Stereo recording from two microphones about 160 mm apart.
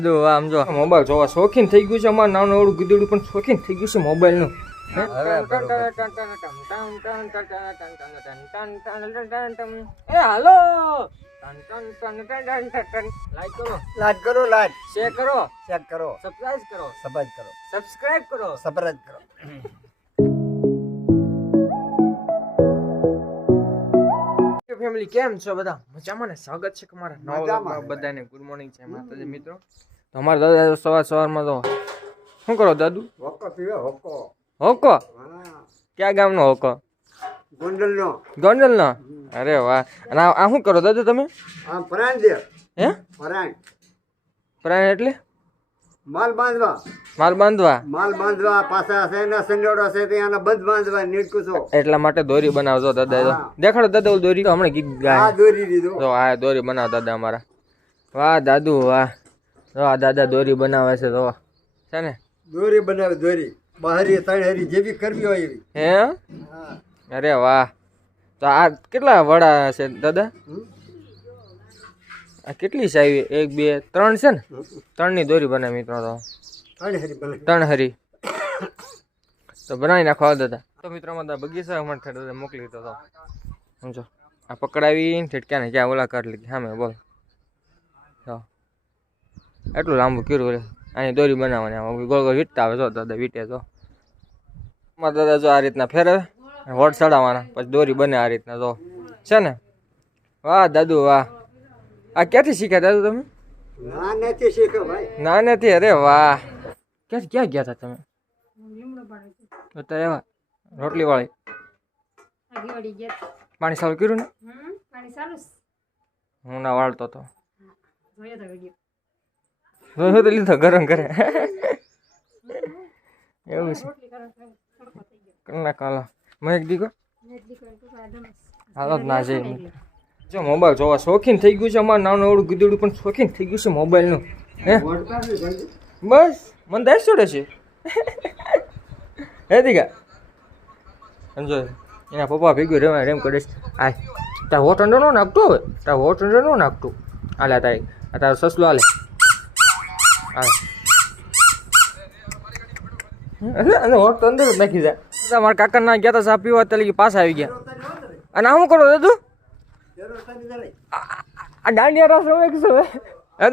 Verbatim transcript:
જો આમ જો મોબાઈલ જોવા શોખીન થઈ ગયું છે અમારે નાનું એવડું કીધું પણ શોખીન થઈ ગયું છે મોબાઈલનું. એ હાલો લાઈક કરો લાઈક કરો લાઈક શેર કરો શેર કરો સબસ્ક્રાઇબ કરો સબસ્ક્રાઇબ કરો સબસ્ક્રાઇબ કરો સબસ્ક્રાઇબ કરો. ફેમિલી કેમ છો બધા મજામાં ને? સ્વાગત છે તમારા નવા વ્લોગમાં. બધાને ગુડ મોર્નિંગ છે માતાજી મિત્રો. તો અમારા દાદા સવાર સવારમાં તો શું કરો દાદુ? હોકો પીવે હોકો. હોકો? ક્યાં ગામનો હોકો? ગોંડલનો. ગોંડલનો? અરે વાહ. અને આ શું કરો દાદુ તમે? આ પ્રાણ દે. હે પ્રાણ? પ્રાણ એટલે માલ બાંધવા. માલ બાંધવા? માલ બાંધવા પાછા છે ને સંડોડો છે ત્યાં બંધ બાંધવા નીટકું છો એટલા માટે દોરી બનાવજો દાદા. દેખાડો દાદા દોરી હમણાં ગીત ગાય. આ દોરી દીધો તો આ દોરી બનાવ દાદા અમારા. વાહ દાદુ વાહ. જો આ દાદા દોરી બનાવે છે તો છે ને દોરી બનાવે દોરી બહારી તળેરી જેવી કરવી હોય એવી. હે અરે વાહ. તો આ કેટલા વડા છે દાદા? આ કેટલી છે આવી? એક બે ત્રણ છે ને? ત્રણ ની દોરી બનાવી મિત્રો. તો ત્રણ હરી તો બનાવી નાખો દાદા. તો મિત્રો માં બગીચા અમારે મોકલી દીધો તો સમજો આ પકડાવી ઠેટક્યા ને ક્યાં ઓલા કરી લીધી સામે બોલ. એટલું લાંબુ કર્યું આની દોરી બનાવવાની ગોળ ગોળ વીટતા આવે. જો દાદા વીટે તો મારા દાદા જો આ રીતના ફેરવે હોટ ચડાવવાના પછી દોરી બને આ રીતના તો છે ને. વાહ દાદુ વાહ. આ ક્યાંથી શીખ્યા દાદુ તમે? ના નથી શીખ્યો ભાઈ. ના નથી? અરે વાહ. ક્યાં ક્યાં ગયા હતા તમે? એવા રોટલી વાળી પાણી ચાલુ કર્યું ને? હું ના વાળતો હતો તો લીધો ગરમ કરે એવું છે ના કાલો મહેક દીકો હાલો જ ના જઈ. જો મોબાઈલ જોવા શોખીન થઈ ગયું છે અમારે નાનું એવડું કીધું પણ શોખીન થઈ ગયું છે મોબાઈલનું. હે બસ મને દાસ છોડે છે હે દીકા સમજો એના પપ્પા ભેગું રેવા રેમ કરે છે. આ તાર હોટ અંડર નો નાખતો હવે તાર હોટ અંડર નો નાખતું હાલે તારી આ તારો સસલો હાલે અને હોટ અંદર જ નાખી જાય. મારા કાકા ના ગયા હતા ચા પીવા એટલે પાછા આવી ગયા. અને આ શું કરો દાદુ? આ દાંડિયા રાસ રમે કે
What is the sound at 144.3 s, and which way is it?
Speech, 20° left (ahead or behind).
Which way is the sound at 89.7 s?
15° right (ahead or behind).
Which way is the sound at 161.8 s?
30° left (ahead or behind).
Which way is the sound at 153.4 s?
20° left (ahead or behind).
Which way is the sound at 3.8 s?
20° left (ahead or behind).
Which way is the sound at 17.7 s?
20° left (ahead or behind).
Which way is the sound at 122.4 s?
Centre (ahead or behind).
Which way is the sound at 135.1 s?
5° right (ahead or behind).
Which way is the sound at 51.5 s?
15° left (ahead or behind).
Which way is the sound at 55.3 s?
10° right (ahead or behind).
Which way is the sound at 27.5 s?
10° right (ahead or behind).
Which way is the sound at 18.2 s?
Centre (ahead or behind).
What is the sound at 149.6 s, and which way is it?
Squeak, 20° left (ahead or behind).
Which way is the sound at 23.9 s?
Centre (ahead or behind).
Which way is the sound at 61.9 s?
Centre (ahead or behind).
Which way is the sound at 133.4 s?
20° left (ahead or behind).